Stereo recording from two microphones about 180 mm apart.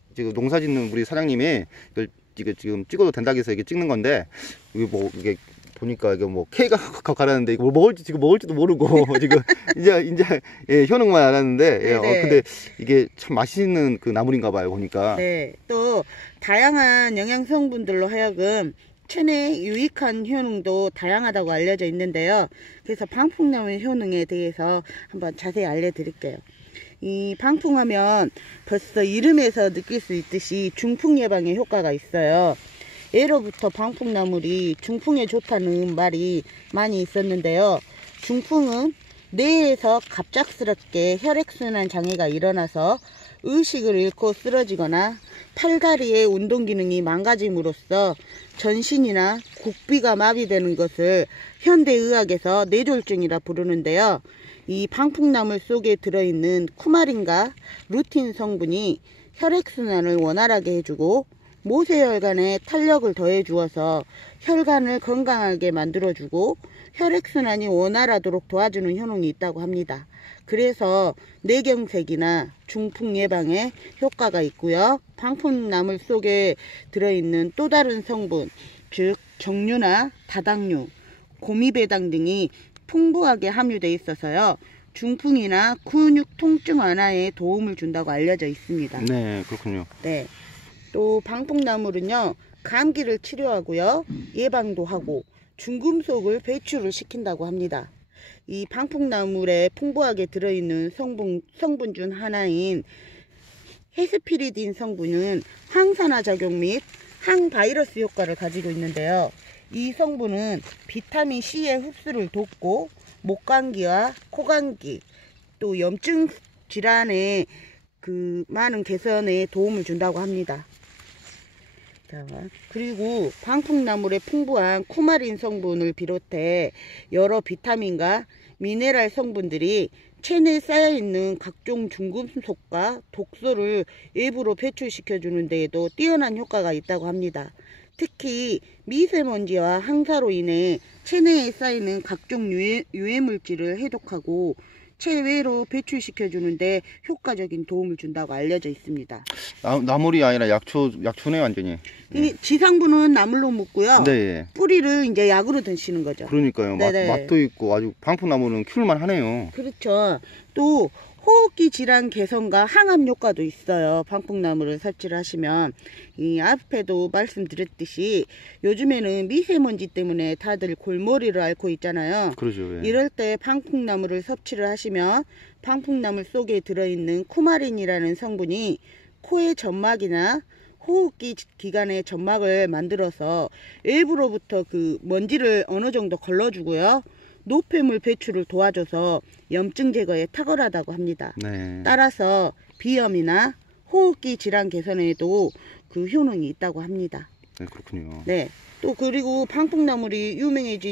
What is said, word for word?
지금 농사 짓는 우리 사장님이 이걸 이게 지금 찍어도 된다고 해서 이게 찍는 건데, 이게 뭐 이게 보니까 이게 뭐 K가 가라는데 이거 뭐 먹을지 지금 먹을지도 모르고 지금 이제 이제 예, 효능만 알았는데 예, 어, 근데 이게 참 맛있는 그 나물인가 봐요 보니까. 네, 또 다양한 영양 성분들로 하여금 체내 유익한 효능도 다양하다고 알려져 있는데요. 그래서 방풍나물 효능에 대해서 한번 자세히 알려드릴게요. 이 방풍하면 벌써 이름에서 느낄 수 있듯이 중풍 예방에 효과가 있어요. 예로부터 방풍나물이 중풍에 좋다는 말이 많이 있었는데요. 중풍은 뇌에서 갑작스럽게 혈액순환 장애가 일어나서 의식을 잃고 쓰러지거나 팔다리의 운동 기능이 망가짐으로써 전신이나 국비가 마비되는 것을 현대의학에서 뇌졸중이라 부르는데요. 이 방풍나물 속에 들어있는 쿠마린과 루틴 성분이 혈액순환을 원활하게 해주고 모세혈관에 탄력을 더해 주어서 혈관을 건강하게 만들어주고 혈액순환이 원활하도록 도와주는 효능이 있다고 합니다. 그래서 뇌경색이나 중풍 예방에 효과가 있고요. 방풍나물 속에 들어있는 또 다른 성분, 즉 정류나 다당류, 고미배당 등이 풍부하게 함유되어 있어서요. 중풍이나 근육 통증 완화에 도움을 준다고 알려져 있습니다. 네, 그렇군요. 네. 또 방풍나물은요, 감기를 치료하고요, 예방도 하고 중금속을 배출을 시킨다고 합니다. 이 방풍나물에 풍부하게 들어있는 성분, 성분 중 하나인 헤스피리딘 성분은 항산화 작용 및 항바이러스 효과를 가지고 있는데요. 이 성분은 비타민 C의 흡수를 돕고 목감기와 코감기, 또 염증 질환의 그 많은 개선에 도움을 준다고 합니다. 자, 그리고 방풍나물에 풍부한 쿠마린 성분을 비롯해 여러 비타민과 미네랄 성분들이 체내에 쌓여있는 각종 중금속과 독소를 외부로 배출시켜 주는 데에도 뛰어난 효과가 있다고 합니다. 특히 미세먼지와 황사로 인해 체내에 쌓이는 각종 유해, 유해물질을 해독하고 체외로 배출시켜 주는데 효과적인 도움을 준다고 알려져 있습니다. 나, 나물이 아니라 약초, 약초네 완전히. 이 지상부는 나물로 먹고요. 네. 뿌리를 이제 약으로 드시는 거죠. 그러니까요. 맛, 맛도 있고 아주 방풍나물은 키울만 하네요. 그렇죠. 또 호흡기 질환 개선과 항암 효과도 있어요. 방풍나물을 섭취를 하시면. 이 앞에도 말씀드렸듯이 요즘에는 미세먼지 때문에 다들 골머리를 앓고 있잖아요. 그러죠. 예. 이럴 때 방풍나물을 섭취를 하시면 방풍나물 속에 들어있는 쿠마린이라는 성분이 코의 점막이나 호흡기 기관의 점막을 만들어서 외부로부터 그 먼지를 어느 정도 걸러주고요. 노폐물 배출을 도와줘서 염증 제거에 탁월하다고 합니다. 네. 따라서 비염이나 호흡기 질환 개선에도 그 효능이 있다고 합니다. 네, 그렇군요. 네. 또 그리고 방풍나물이 유명해진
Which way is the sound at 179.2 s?
45° right (ahead or behind).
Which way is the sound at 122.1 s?
40° right (ahead or behind).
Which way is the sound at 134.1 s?
35° right (ahead or behind).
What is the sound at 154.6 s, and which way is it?
Speech, 40° right (ahead or behind).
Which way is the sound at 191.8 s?
45° right (ahead or behind).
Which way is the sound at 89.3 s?
Centre (ahead or behind).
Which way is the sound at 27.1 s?
45° right (ahead or behind).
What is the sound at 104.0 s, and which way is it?
Speech, 40° right (ahead or behind).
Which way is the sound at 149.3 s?
Centre (ahead or behind).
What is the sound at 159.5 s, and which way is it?
Speech, 60° right (ahead or behind).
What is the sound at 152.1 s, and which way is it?
Speech, 40° right (ahead or behind).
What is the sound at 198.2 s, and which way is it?
Speech, 40° right (ahead or behind).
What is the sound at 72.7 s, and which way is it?
Speech, 25° right (ahead or behind).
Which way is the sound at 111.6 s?
35° right (ahead or behind).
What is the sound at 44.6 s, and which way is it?
Speech, 30° right (ahead or behind).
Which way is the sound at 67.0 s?
35° right (ahead or behind).